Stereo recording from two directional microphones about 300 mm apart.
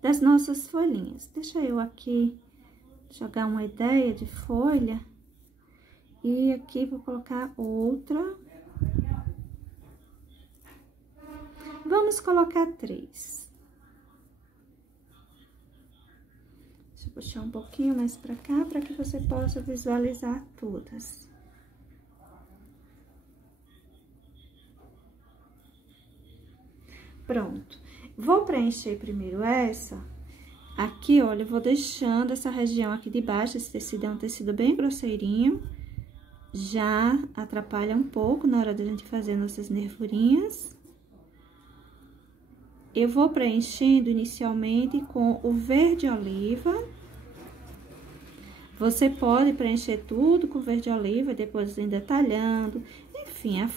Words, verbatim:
das nossas folhinhas. Deixa eu aqui jogar uma ideia de folha. E aqui vou colocar outra. Vamos colocar três. Deixa eu puxar um pouquinho mais pra cá, para que você possa visualizar todas. Pronto. Vou preencher primeiro essa. Aqui, olha, eu vou deixando essa região aqui de baixo. Esse tecido é um tecido bem grosseirinho. Já atrapalha um pouco na hora da gente fazer nossas nervurinhas. Eu vou preenchendo inicialmente com o verde oliva. Você pode preencher tudo com verde oliva, depois ir detalhando. Enfim, a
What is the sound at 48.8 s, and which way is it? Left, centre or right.
Speech, centre.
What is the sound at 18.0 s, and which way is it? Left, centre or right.
Speech, centre.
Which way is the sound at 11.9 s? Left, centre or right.
Centre.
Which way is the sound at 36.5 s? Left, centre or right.
Centre.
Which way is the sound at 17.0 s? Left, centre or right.
Centre.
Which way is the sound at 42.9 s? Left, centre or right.
Centre.